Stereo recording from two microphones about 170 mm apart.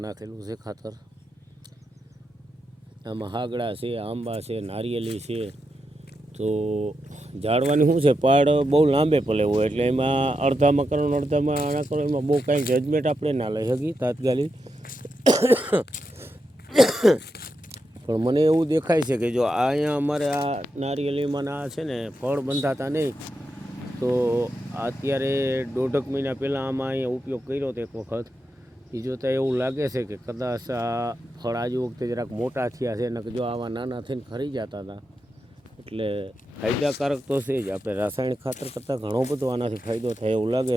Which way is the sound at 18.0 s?
25° right (ahead or behind).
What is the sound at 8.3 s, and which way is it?
Speech, 45° right (ahead or behind).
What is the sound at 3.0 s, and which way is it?
Speech, 25° right (ahead or behind).